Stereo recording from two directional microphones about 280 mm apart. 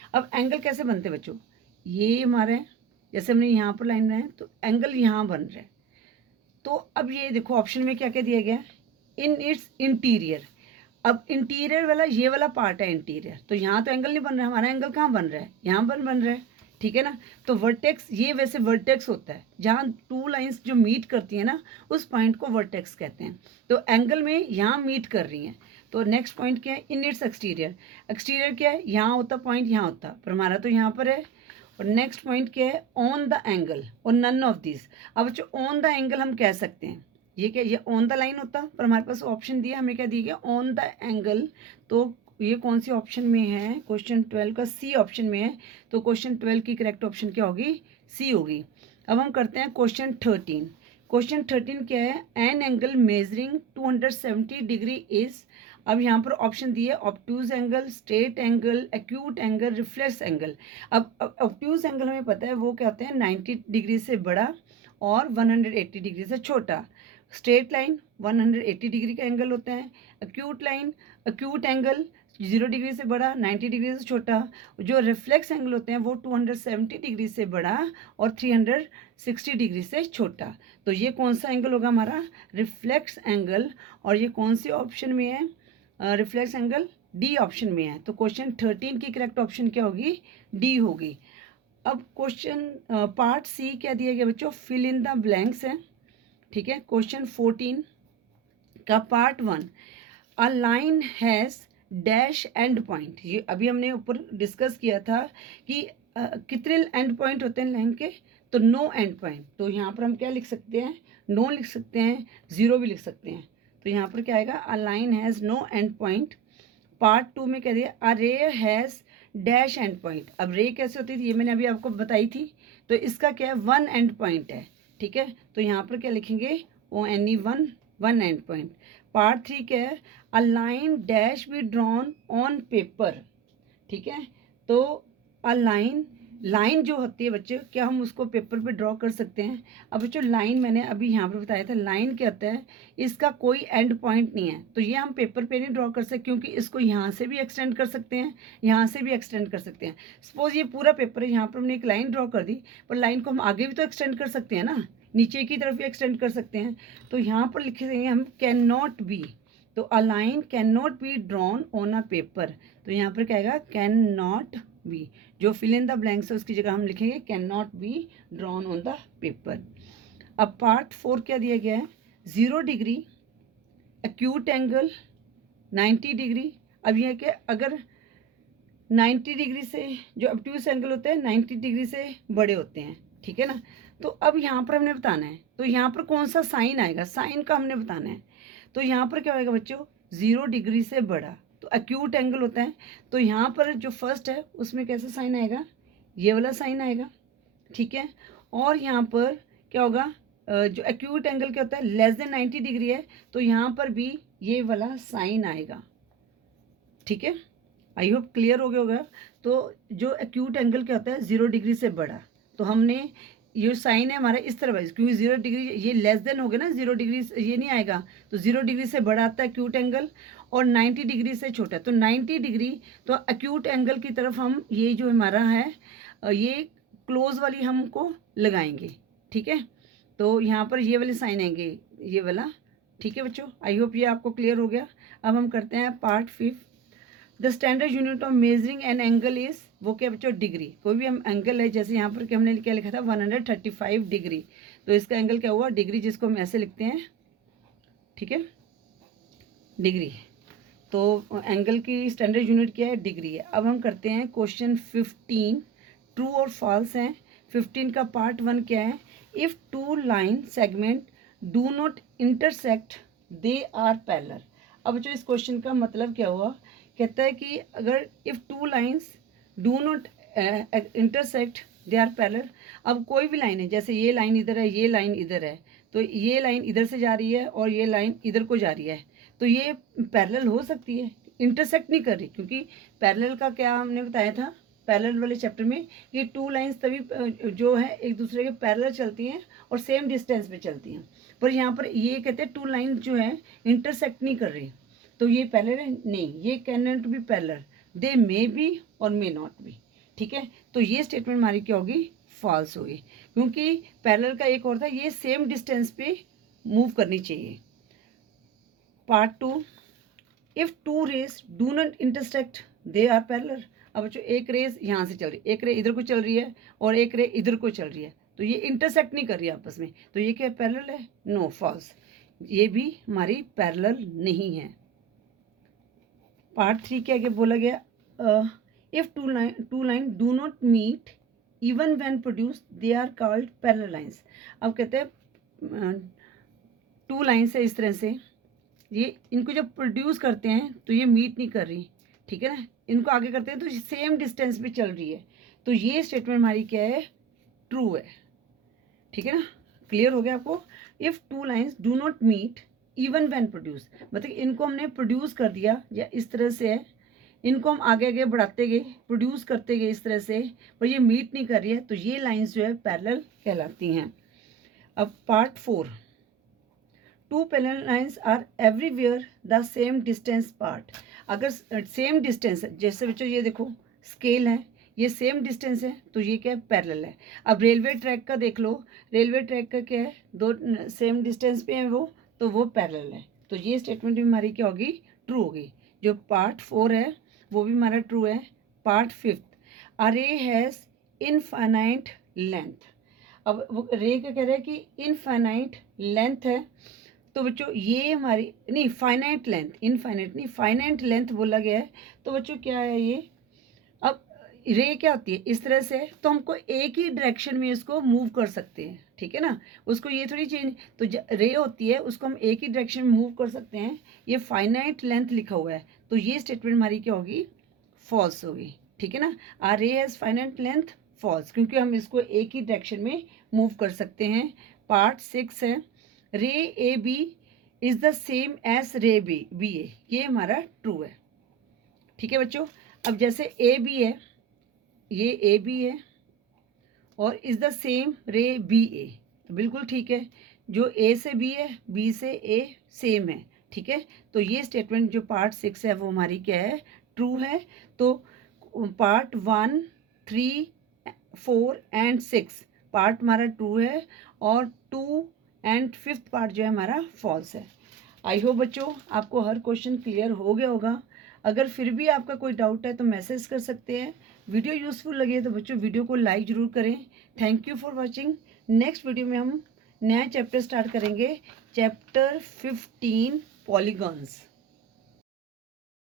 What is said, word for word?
अब एंगल कैसे बनते हैं बच्चों, ये हमारे जैसे हमने यहाँ पर लाइन बनाया तो एंगल यहाँ बन रहा है। तो अब ये देखो ऑप्शन में क्या क्या दिया गया, इन इट्स इंटीरियर। अब इंटीरियर वाला ये वाला पार्ट है इंटीरियर, तो यहाँ तो एंगल नहीं बन रहा है, हमारा एंगल कहाँ बन रहा है, यहाँ पर बन रहा है, ठीक है ना। तो वर्टेक्स, ये वैसे वर्टेक्स होता है जहाँ टू लाइंस जो मीट करती है ना उस पॉइंट को वर्टेक्स कहते हैं। तो एंगल में यहाँ मीट कर रही हैं। तो नेक्स्ट पॉइंट क्या है, इन इट्स एक्सटीरियर। एक्सटीरियर क्या है, यहाँ होता पॉइंट, यहाँ होता, पर हमारा तो यहाँ पर है। और नेक्स्ट पॉइंट क्या है, ऑन द एंगल और नन ऑफ दिस। अब जो ऑन द एंगल हम कह सकते हैं, ये क्या, ये ऑन द लाइन होता, पर हमारे पास ऑप्शन दिया, हमें क्या दिया गया, ऑन द एंगल। तो ये कौन सी ऑप्शन में है, क्वेश्चन ट्वेल्व का सी ऑप्शन में है। तो क्वेश्चन ट्वेल्व की करेक्ट ऑप्शन क्या होगी, सी होगी। अब हम करते हैं क्वेश्चन थर्टीन। क्वेश्चन थर्टीन क्या है, an angle measuring two hundred seventy degree is. अब यहाँ पर ऑप्शन दिए obtuse angle, straight angle, acute angle, reflex angle. अब ऑब्ट्यूज एंगल हमें पता है वो क्या होते हैं, नाइन्टी डिग्री से बड़ा और वन हंड्रेड एट्टी डिग्री से छोटा। Straight line one hundred eighty degree का एंगल होता है। Acute line, acute angle zero degree से बड़ा, नाइन्टी डिग्री से छोटा। जो रिफ्लेक्स एंगल होते हैं वो टू हंड्रेड सेवेंटी डिग्री से बड़ा और थ्री हंड्रेड सिक्सटी डिग्री से छोटा। तो ये कौन सा एंगल होगा हमारा, रिफ्लेक्स एंगल। और ये कौन से ऑप्शन में है, रिफ्लेक्स एंगल डी ऑप्शन में है। तो क्वेश्चन थर्टीन की करेक्ट ऑप्शन क्या होगी, डी होगी। अब क्वेश्चन पार्ट सी क्या दिया गया बच्चों, फिल इन द ब्लैंक्स है, ठीक है। क्वेश्चन फोर्टीन का part one, a line has dash and point. ये अभी हमने ऊपर डिस्कस किया था कि आ, कितने एंड पॉइंट होते हैं लाइन के, तो नो एंड पॉइंट। तो यहाँ पर हम क्या लिख सकते हैं, नो लिख सकते हैं, ज़ीरो भी लिख सकते हैं। तो यहाँ पर क्या आएगा, a line has no and point. Part two में कह दिया अ रे हैज़ डैश एंड पॉइंट। अब रे कैसे होती थी ये मैंने अभी आपको बताई थी, तो इसका क्या है, वन एंड पॉइंट है, ठीक है। तो यहाँ पर क्या लिखेंगे, O N E one, one and point. Part three क्या है, a line dash be drawn on paper, ठीक है। तो अ लाइन, लाइन जो होती है बच्चे, क्या हम उसको पेपर पे ड्रॉ कर सकते हैं। अब बच्चों लाइन मैंने अभी यहाँ पर बताया था, लाइन क्या होता है, इसका कोई एंड पॉइंट नहीं है, तो ये हम पेपर पे नहीं ड्रॉ कर सकते, क्योंकि इसको यहाँ से भी एक्सटेंड कर सकते हैं, यहाँ से भी एक्सटेंड कर सकते हैं। सपोज ये पूरा पेपर है, यहाँ पर हमने एक लाइन ड्रॉ कर दी, पर लाइन को हम आगे भी तो एक्सटेंड कर सकते हैं ना, नीचे की तरफ भी एक्सटेंड कर सकते हैं। तो यहाँ पर लिखे देंगे हम कैन नॉट बी। तो a line can not be drawn on a paper. तो यहाँ पर क्या आएगा, कैन नॉट बी। जो फिल इन द ब्लैंक्स है उसकी जगह हम लिखेंगे can not be drawn on the paper. अब पार्ट फोर क्या दिया गया है, zero degree, acute angle, ninety degree. अब यह कि अगर नाइन्टी डिग्री से जो ऑब्ट्यूज एंगल होते हैं नाइन्टी डिग्री से बड़े होते हैं, ठीक है ना। तो अब यहाँ पर हमने बताना है, तो यहाँ पर कौन सा साइन आएगा, साइन का हमने बताना है। तो यहाँ पर क्या होगा बच्चों, ज़ीरो डिग्री से बड़ा, तो एक्यूट एंगल होता है। तो यहाँ पर जो फर्स्ट है उसमें कैसा साइन आएगा, ये वाला साइन आएगा, ठीक है। और यहाँ पर क्या होगा, जो एक्यूट एंगल क्या होता है, लेस देन नाइन्टी डिग्री है, तो यहाँ पर भी ये वाला साइन आएगा, ठीक है। आई होप क्लियर हो गया होगा। तो जो एक्यूट एंगल क्या होता है, ज़ीरो डिग्री से बड़ा, तो हमने ये साइन है हमारा इस तरह वाइज, क्योंकि जीरो डिग्री ये लेस देन हो गया ना, जीरो डिग्री ये नहीं आएगा, तो जीरो डिग्री से बड़ा आता है एक्यूट एंगल, और नाइन्टी डिग्री से छोटा। तो नाइन्टी डिग्री तो एक्यूट एंगल की तरफ हम ये जो हमारा है ये क्लोज वाली हमको लगाएंगे, ठीक है। तो यहाँ पर ये वाले साइन आएंगे, ये वाला, ठीक है बच्चों। आई होप ये आपको क्लियर हो गया। अब हम करते हैं part fifth, the standard unit of measuring an angle is, वो क्या बच्चों, डिग्री। कोई भी हम एंगल है, जैसे यहाँ पर क्या हमने क्या लिखा था, one hundred thirty five degree, तो इसका एंगल क्या हुआ, डिग्री, जिसको हम ऐसे लिखते हैं ठीक है, डिग्री। तो एंगल की स्टैंडर्ड यूनिट क्या है, डिग्री है। अब हम करते हैं क्वेश्चन फिफ्टीन, ट्रू और फॉल्स हैं। फिफ्टीन का पार्ट वन क्या है, if two line segment do not intersect they are parallel. अब जो इस क्वेश्चन का मतलब क्या हुआ, कहता है कि अगर if two lines do not intersect they are parallel. अब कोई भी लाइन है, जैसे ये लाइन इधर है, ये लाइन इधर है, तो ये लाइन इधर से जा रही है और ये लाइन इधर को जा रही है, तो ये पैरेलल हो सकती है, इंटरसेक्ट नहीं कर रही। क्योंकि पैरेलल का क्या हमने बताया था पैरेलल वाले चैप्टर में, कि टू लाइंस तभी जो है एक दूसरे के पैरेलल चलती हैं और सेम डिस्टेंस पे चलती हैं। पर यहाँ पर ये कहते हैं टू लाइन जो है इंटरसेक्ट नहीं कर रही, तो ये पैरेलल है नहीं, ये can not be parallel, they may be और मे नॉट बी। ठीक है, तो ये स्टेटमेंट हमारी क्या होगी, फॉल्स होगी। क्योंकि पैरेलल का एक और था, ये सेम डिस्टेंस पे मूव करनी चाहिए। Part two, if two race do not intersect they are parallel. अब जो एक रेस यहाँ से चल रही है, एक रे इधर को चल रही है और एक रे इधर को चल रही है, तो ये इंटरसेक्ट नहीं कर रही है आपस में, तो ये क्या पैरेलल है, नो, फॉल्स, ये भी हमारी पैरेलल नहीं है। पार्ट थ्री क्या क्या बोला गया, if two line to line do not meet even when produce they are called parallel lines. अब कहते हैं टू लाइंस है इस तरह से, ये इनको जब प्रोड्यूस करते हैं तो ये मीट नहीं कर रही, ठीक है ना, इनको आगे करते हैं तो सेम डिस्टेंस पे चल रही है, तो ये स्टेटमेंट हमारी क्या है, ट्रू है। ठीक है ना, क्लियर हो गया आपको। If two lines do not meet even when produce, मतलब इनको हमने प्रोड्यूस कर दिया, या इस तरह से है, इनको हम आगे आगे बढ़ाते गए, प्रोड्यूस करते गए इस तरह से, पर ये मीट नहीं कर रही है, तो ये लाइंस जो है पैरेलल कहलाती हैं। अब part four, to parallel lines are everywhere the same distance part. अगर सेम डिस्टेंस है, जैसे बच्चों ये देखो स्केल है, ये सेम डिस्टेंस है, तो ये क्या है, पैरेलल है। अब रेलवे ट्रैक का देख लो, रेलवे ट्रैक का क्या है, दो सेम डिस्टेंस पे है वो, तो वो पैरेलल है, तो ये स्टेटमेंट भी हमारी क्या होगी, ट्रू होगी। जो पार्ट फोर है वो भी हमारा ट्रू है। पार्ट फिफ्थ, अ रे हैज़ इनफाइनाइट लेंथ। अब वो रे क्या कह रहा है कि इनफाइनाइट लेंथ है, तो बच्चों ये हमारी नहीं, फाइनाइट लेंथ, इनफाइनाइट नहीं, फाइनाइट लेंथ बोला गया है, तो बच्चों क्या है ये, अब रे क्या होती है, इस तरह से, तो हमको एक ही डायरेक्शन में इसको मूव कर सकते हैं, ठीक है ना, उसको ये थोड़ी चेंज, तो रे होती है उसको हम एक ही डायरेक्शन में मूव कर सकते हैं, ये फाइनाइट लेंथ लिखा हुआ है, तो ये स्टेटमेंट हमारी क्या होगी, फॉल्स होगी। ठीक है ना, आ रे हैज़ फाइनाइट लेंथ, फॉल्स, क्योंकि हम इसको एक ही डायरेक्शन में मूव कर सकते हैं। पार्ट सिक्स है, रे A B is the same as रे बी बी ए, ये हमारा ट्रू है। ठीक है बच्चों, अब जैसे ए बी है, ये ए बी है और इज़ द सेम रे बी ए, तो बिल्कुल ठीक है, जो ए से बी है, बी से ए सेम है। ठीक है, तो ये स्टेटमेंट जो पार्ट सिक्स है वो हमारी क्या है, ट्रू है। तो part one, three, four and six part हमारा ट्रू है, और टू एंड फिफ्थ पार्ट जो है हमारा फॉल्स है। आई होप बच्चों आपको हर क्वेश्चन क्लियर हो गया होगा। अगर फिर भी आपका कोई डाउट है तो मैसेज कर सकते हैं। वीडियो यूज़फुल लगे तो बच्चों वीडियो को लाइक ज़रूर करें। Thank you for watching. Next video में हम नया चैप्टर स्टार्ट करेंगे, चैप्टर फिफ्टीन, पॉलीगॉन्स।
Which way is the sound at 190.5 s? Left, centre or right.
Centre.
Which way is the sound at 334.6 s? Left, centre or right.
Centre.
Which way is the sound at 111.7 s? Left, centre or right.
Centre.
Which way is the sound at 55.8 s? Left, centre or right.
Centre.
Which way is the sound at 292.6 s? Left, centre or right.
Centre.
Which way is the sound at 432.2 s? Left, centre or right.
Centre.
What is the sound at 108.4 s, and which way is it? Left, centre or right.
A woman's voice, right.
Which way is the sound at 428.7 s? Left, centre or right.
Centre.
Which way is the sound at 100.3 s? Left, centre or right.
Centre.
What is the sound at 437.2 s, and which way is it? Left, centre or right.
Speech, centre.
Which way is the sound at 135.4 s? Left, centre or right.
Centre.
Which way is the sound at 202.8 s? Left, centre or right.
Centre.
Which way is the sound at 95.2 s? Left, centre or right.
Centre.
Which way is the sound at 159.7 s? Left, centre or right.
Centre.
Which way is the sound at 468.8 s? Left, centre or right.
Centre.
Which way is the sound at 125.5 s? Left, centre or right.
Centre.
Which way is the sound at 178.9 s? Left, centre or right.
Centre.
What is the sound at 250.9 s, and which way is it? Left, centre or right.
Speech, centre.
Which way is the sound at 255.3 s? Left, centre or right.
Right.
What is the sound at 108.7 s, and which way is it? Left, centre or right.
Speech, centre.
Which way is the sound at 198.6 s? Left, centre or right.
Centre.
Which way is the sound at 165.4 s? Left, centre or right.
Right.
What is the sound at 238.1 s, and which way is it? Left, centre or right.
Speech, centre.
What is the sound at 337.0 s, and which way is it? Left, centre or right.
Speech, centre.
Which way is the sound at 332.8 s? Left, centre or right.
Centre.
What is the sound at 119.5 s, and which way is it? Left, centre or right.
Speech, centre.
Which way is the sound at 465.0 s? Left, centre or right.
Centre.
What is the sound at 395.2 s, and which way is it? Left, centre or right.
A woman's voice, centre.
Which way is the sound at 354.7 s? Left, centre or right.
Centre.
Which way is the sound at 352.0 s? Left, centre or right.
Centre.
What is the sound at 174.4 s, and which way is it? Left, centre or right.
A woman's voice, centre.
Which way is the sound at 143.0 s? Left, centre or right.
Centre.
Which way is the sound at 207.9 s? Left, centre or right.
Centre.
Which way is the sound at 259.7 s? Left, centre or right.
Centre.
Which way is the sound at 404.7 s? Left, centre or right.
Centre.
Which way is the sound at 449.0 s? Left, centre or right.
Centre.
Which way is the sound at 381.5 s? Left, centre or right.
Centre.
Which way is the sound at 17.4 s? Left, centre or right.
Centre.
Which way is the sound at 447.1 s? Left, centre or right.
Right.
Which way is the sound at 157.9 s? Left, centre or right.
Centre.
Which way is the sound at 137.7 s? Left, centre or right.
Centre.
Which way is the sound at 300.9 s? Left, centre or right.
Centre.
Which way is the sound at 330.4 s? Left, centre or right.
Centre.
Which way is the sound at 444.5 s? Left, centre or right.
Centre.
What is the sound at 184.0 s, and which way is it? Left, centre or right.
A woman's voice, centre.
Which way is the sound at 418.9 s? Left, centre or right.
Centre.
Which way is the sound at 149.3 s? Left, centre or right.
Centre.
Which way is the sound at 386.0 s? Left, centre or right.
Centre.